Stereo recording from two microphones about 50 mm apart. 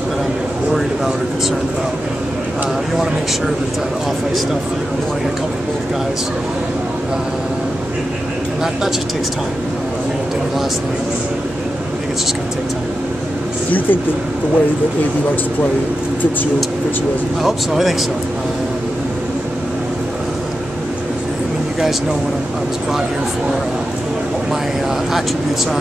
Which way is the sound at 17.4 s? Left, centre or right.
Centre.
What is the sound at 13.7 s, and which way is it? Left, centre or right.
Speech, left.